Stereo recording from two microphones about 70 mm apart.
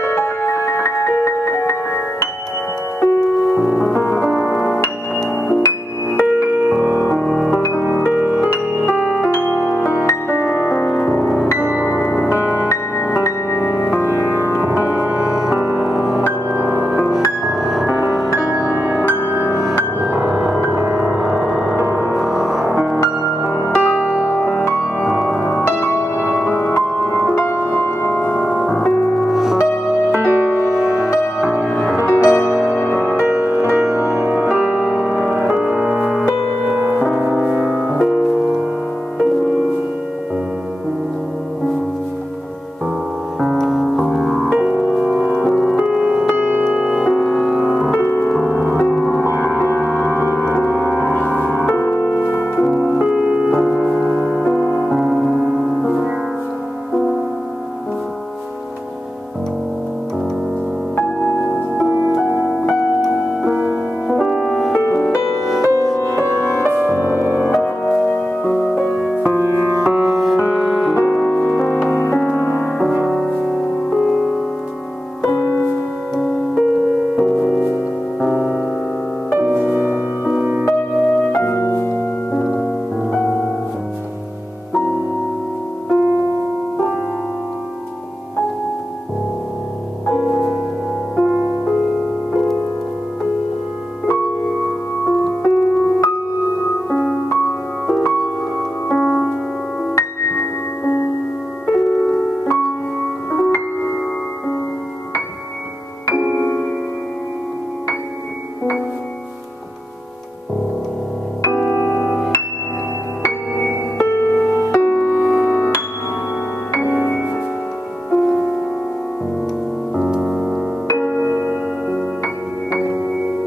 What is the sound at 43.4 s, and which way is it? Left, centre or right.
Music, centre.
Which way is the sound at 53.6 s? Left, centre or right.
Centre.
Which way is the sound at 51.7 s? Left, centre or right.
Left.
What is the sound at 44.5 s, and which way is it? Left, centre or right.
Music, right.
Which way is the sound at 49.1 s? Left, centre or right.
Right.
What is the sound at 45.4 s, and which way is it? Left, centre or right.
Music, centre.